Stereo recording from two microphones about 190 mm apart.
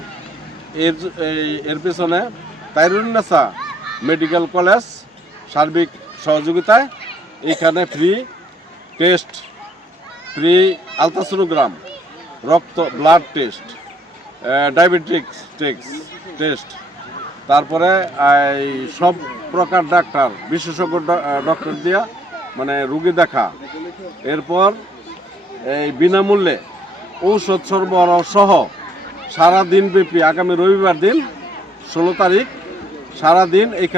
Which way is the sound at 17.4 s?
20° right (ahead or behind).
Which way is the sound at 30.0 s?
20° right (ahead or behind).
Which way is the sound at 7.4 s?
25° right (ahead or behind).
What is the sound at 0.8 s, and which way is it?
A man's voice, 20° right (ahead or behind).